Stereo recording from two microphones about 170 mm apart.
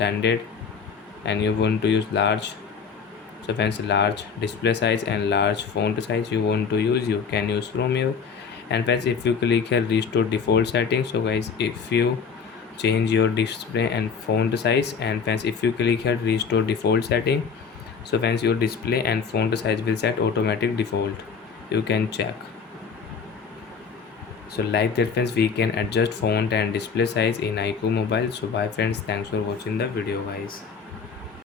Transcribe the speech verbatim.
standard and you want to use large, so fancy large display size and large font size you want to use, you can use from here. And guys, if you click here restore default settings, so guys if you change your display and font size, and friends if you click here restore default setting, so friends your display and font size will set automatic default, you can check. So like that friends, we can adjust font and display size in iQOO mobile. So bye friends, thanks for watching the video guys.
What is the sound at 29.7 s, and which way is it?
Speech, 75° left (ahead or behind).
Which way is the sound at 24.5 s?
75° left (ahead or behind).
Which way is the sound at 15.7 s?
85° left.